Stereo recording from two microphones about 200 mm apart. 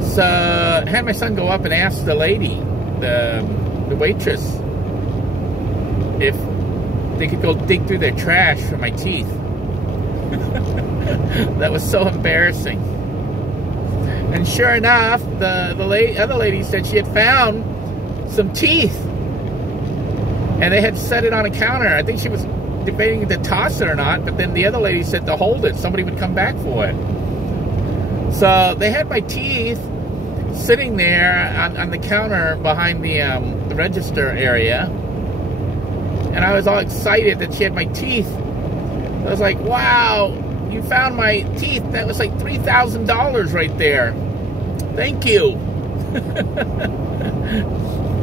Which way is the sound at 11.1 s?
15° right (ahead or behind).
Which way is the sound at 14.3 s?
15° right (ahead or behind).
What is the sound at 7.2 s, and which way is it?
Speech, 15° right (ahead or behind).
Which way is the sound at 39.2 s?
15° right (ahead or behind).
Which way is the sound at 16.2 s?
15° right (ahead or behind).